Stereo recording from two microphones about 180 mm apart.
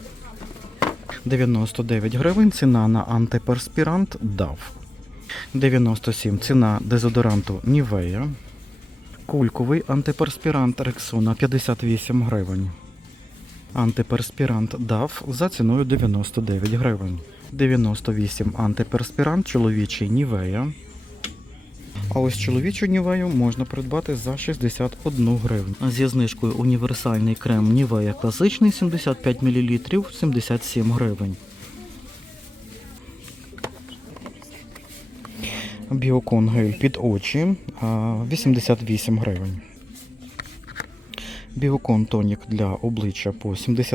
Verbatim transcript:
дев'яносто дев'ять гривень ціна на антиперспірант дав. дев'яносто сім ціна дезодоранту Нівея. Кульковий антиперспірант Рексона п'ятдесят вісім гривень. Антиперспірант дав за ціною дев'яносто дев'ять гривень. дев'яносто вісім антиперспірант чоловічий Нівея. А ось чоловічу Нівею можна придбати за шістдесят одну гривню. Зі знижкою універсальний крем Нівея класичний сімдесят п'ять мілілітрів сімдесят сім гривень. Біокон гель під очі вісімдесят вісім гривень. Біокон тонік для обличчя по сімдесят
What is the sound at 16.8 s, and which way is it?
Speech, 5° right (ahead or behind).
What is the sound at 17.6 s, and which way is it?
Speech, 5° left (ahead or behind).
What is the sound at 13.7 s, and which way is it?
Speech, 5° left (ahead or behind).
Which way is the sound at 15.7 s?
25° right (ahead or behind).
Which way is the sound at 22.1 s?
Centre (ahead or behind).